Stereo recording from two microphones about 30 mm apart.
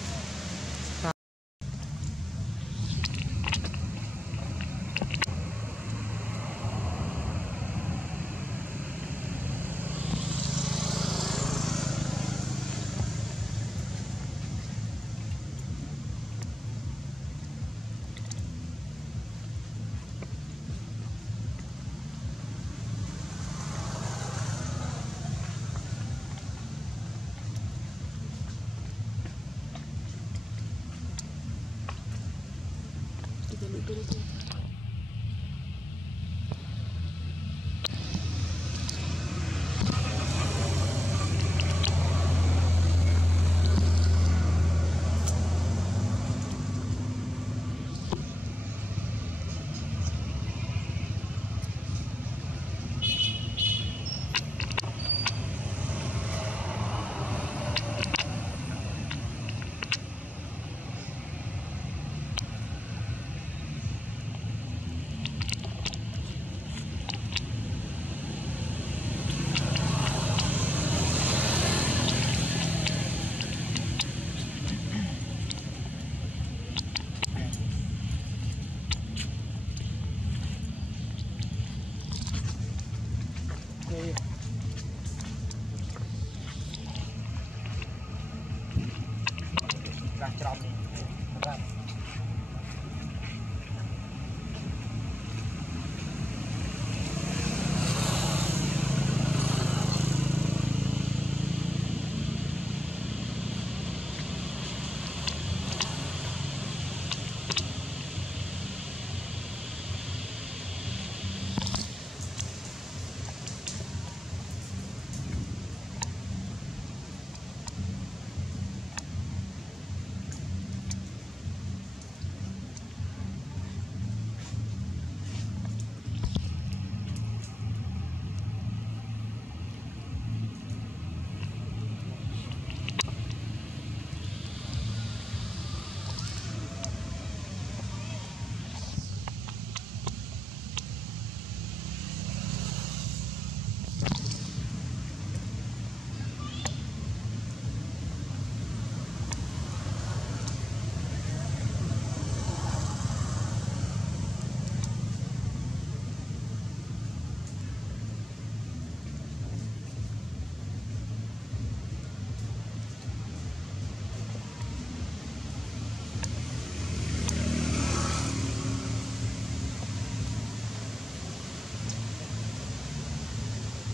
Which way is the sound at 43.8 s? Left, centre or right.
Centre.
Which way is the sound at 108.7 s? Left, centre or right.
Centre.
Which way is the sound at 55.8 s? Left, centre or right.
Right.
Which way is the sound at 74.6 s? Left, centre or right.
Right.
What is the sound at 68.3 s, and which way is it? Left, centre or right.
Vehicle, right.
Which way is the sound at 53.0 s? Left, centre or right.
Right.